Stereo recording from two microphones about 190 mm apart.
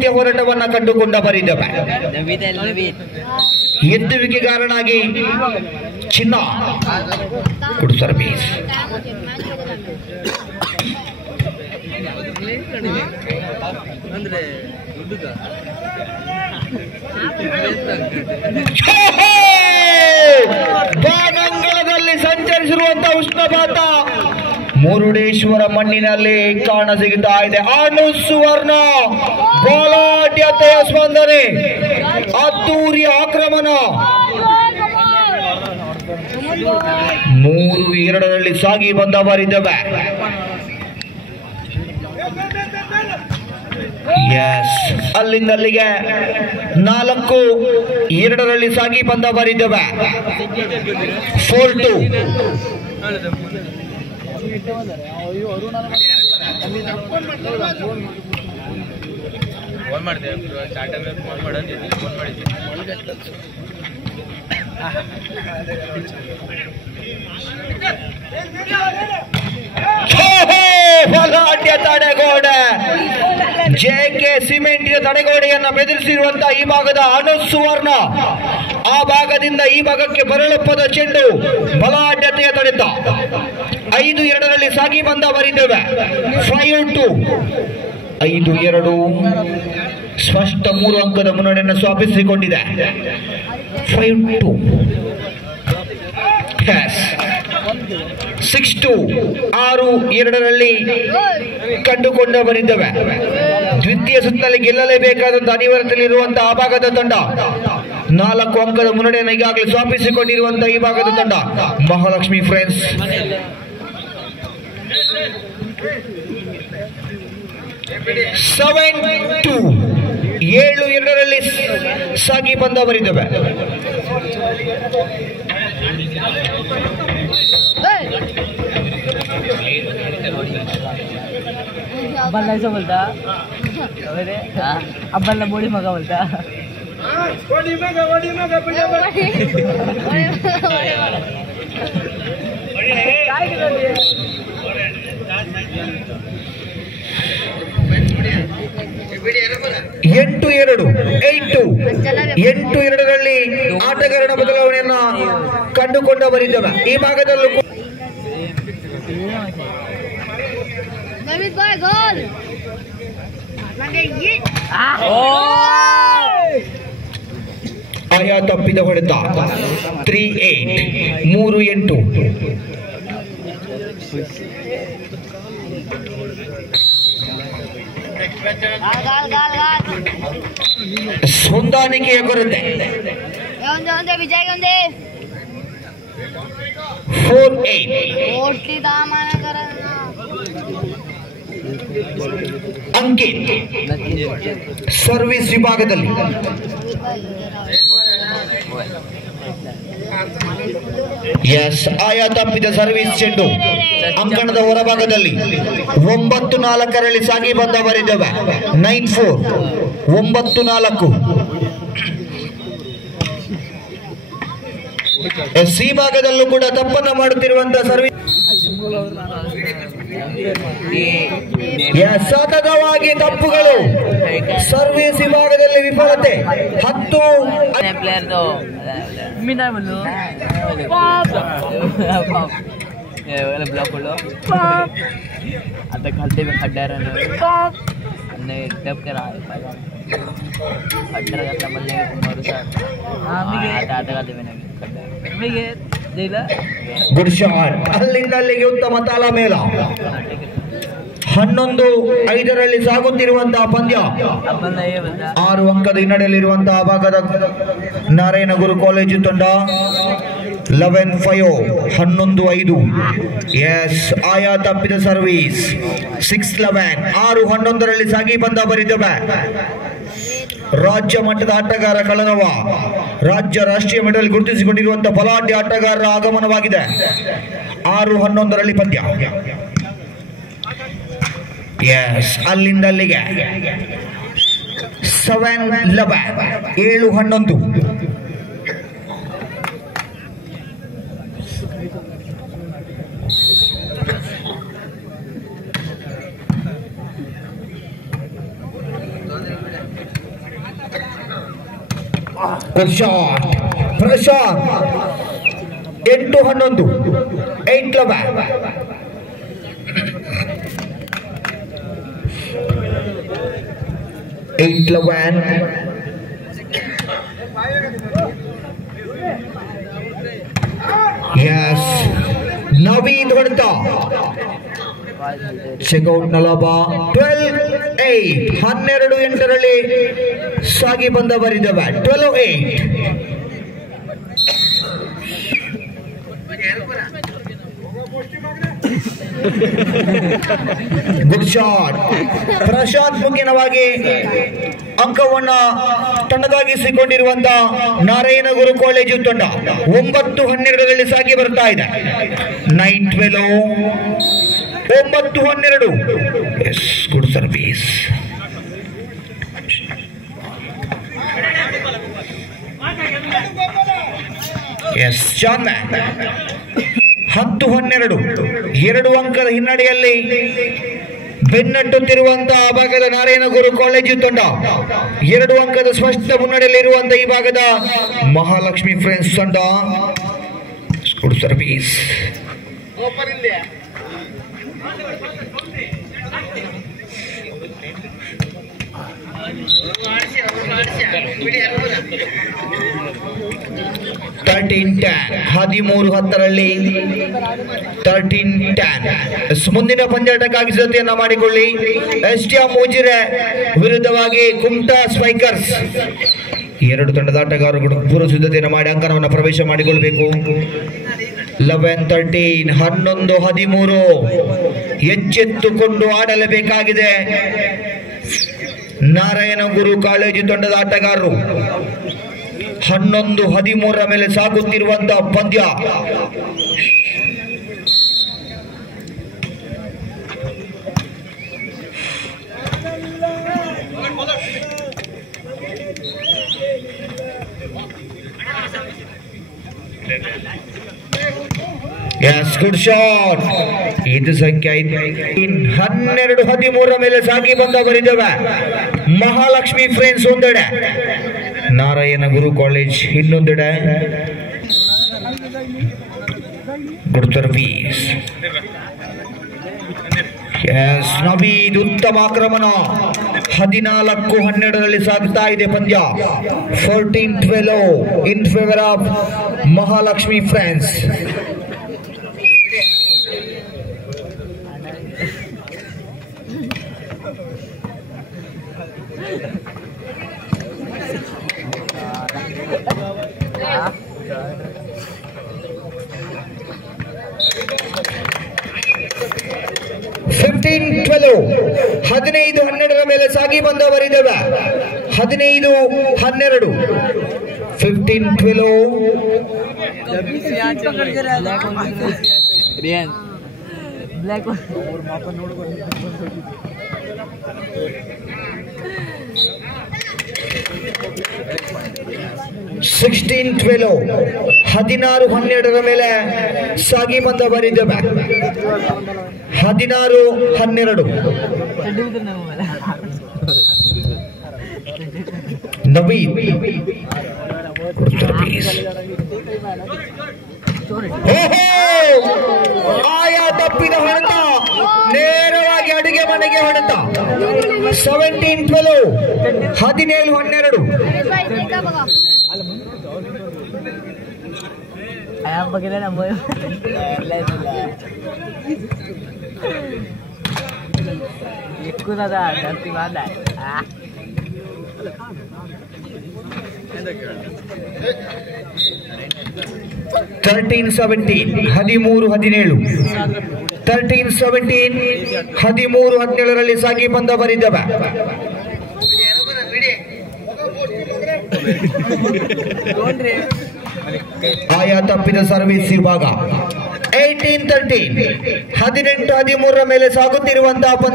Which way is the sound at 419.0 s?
80° left.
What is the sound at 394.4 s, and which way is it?
A man's voice, 70° left (ahead or behind).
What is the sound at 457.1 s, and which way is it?
A man's voice, 75° left (ahead or behind).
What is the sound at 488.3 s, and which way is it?
Run, 50° left (ahead or behind).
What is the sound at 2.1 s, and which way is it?
Speech, 45° left (ahead or behind).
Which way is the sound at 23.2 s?
60° left (ahead or behind).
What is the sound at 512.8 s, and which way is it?
Speech, 50° left (ahead or behind).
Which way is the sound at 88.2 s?
60° left (ahead or behind).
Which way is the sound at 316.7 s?
50° left (ahead or behind).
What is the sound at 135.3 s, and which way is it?
Speech, 5° left (ahead or behind).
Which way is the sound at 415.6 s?
75° left (ahead or behind).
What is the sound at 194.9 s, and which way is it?
A man's voice, 55° left (ahead or behind).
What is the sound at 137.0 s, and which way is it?
A man's voice, 65° left (ahead or behind).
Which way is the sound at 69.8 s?
60° left (ahead or behind).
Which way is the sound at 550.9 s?
10° right (ahead or behind).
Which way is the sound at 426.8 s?
75° left (ahead or behind).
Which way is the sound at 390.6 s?
65° left (ahead or behind).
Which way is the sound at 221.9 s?
50° left (ahead or behind).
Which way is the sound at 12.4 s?
25° left (ahead or behind).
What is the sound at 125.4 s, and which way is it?
Vehicle, 60° left (ahead or behind).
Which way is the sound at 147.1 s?
65° left (ahead or behind).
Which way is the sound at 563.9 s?
55° left (ahead or behind).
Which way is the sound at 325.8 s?
50° left (ahead or behind).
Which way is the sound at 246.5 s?
50° left (ahead or behind).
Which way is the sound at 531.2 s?
50° left (ahead or behind).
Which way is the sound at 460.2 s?
90° left.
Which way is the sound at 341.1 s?
50° left (ahead or behind).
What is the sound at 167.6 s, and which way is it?
A man's voice, 60° left (ahead or behind).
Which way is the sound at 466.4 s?
55° left (ahead or behind).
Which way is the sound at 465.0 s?
90° left.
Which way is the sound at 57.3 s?
60° left (ahead or behind).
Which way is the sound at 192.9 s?
55° left (ahead or behind).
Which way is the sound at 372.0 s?
75° left (ahead or behind).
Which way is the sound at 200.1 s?
50° left (ahead or behind).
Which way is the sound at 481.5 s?
50° left (ahead or behind).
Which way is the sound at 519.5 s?
50° left (ahead or behind).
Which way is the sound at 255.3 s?
50° left (ahead or behind).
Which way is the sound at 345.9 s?
80° left.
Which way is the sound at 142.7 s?
60° left (ahead or behind).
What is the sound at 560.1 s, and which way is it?
A man's voice, 55° left (ahead or behind).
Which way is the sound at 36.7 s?
60° left (ahead or behind).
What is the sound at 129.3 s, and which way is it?
Vehicle, 60° left (ahead or behind).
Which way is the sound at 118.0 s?
60° left (ahead or behind).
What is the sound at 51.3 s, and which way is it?
A man's voice, 60° left (ahead or behind).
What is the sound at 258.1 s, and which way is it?
A man's voice, 90° left.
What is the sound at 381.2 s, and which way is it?
A man's voice, 65° left (ahead or behind).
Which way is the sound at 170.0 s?
60° left (ahead or behind).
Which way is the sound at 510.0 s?
50° left (ahead or behind).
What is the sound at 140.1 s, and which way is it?
Chatter, 55° left (ahead or behind).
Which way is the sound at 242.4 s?
50° left (ahead or behind).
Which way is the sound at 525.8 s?
50° left (ahead or behind).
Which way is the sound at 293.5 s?
50° left (ahead or behind).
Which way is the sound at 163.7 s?
40° left (ahead or behind).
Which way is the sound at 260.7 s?
90° left.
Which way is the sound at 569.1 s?
55° left (ahead or behind).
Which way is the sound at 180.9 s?
60° left (ahead or behind).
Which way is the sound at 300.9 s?
50° left (ahead or behind).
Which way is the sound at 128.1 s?
60° left (ahead or behind).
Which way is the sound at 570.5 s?
55° left (ahead or behind).